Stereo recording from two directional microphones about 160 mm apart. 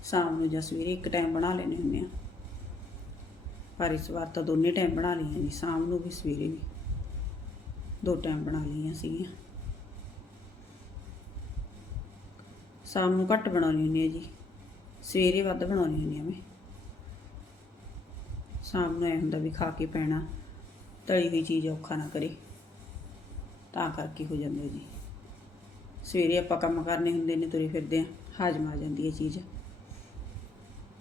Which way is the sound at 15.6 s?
20° left (ahead or behind).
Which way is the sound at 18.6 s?
20° left (ahead or behind).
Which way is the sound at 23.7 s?
15° left (ahead or behind).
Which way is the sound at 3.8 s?
20° left (ahead or behind).